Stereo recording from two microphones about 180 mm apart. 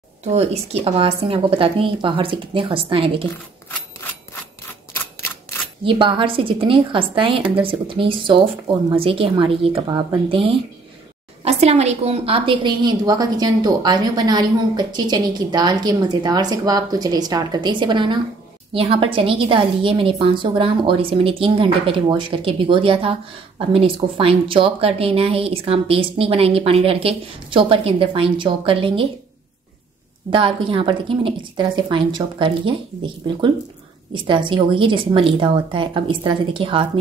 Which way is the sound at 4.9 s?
10° left (ahead or behind).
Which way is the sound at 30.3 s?
30° right (ahead or behind).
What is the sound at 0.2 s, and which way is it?
A woman's voice, 35° right (ahead or behind).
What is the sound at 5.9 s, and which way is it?
A woman's voice, 30° right (ahead or behind).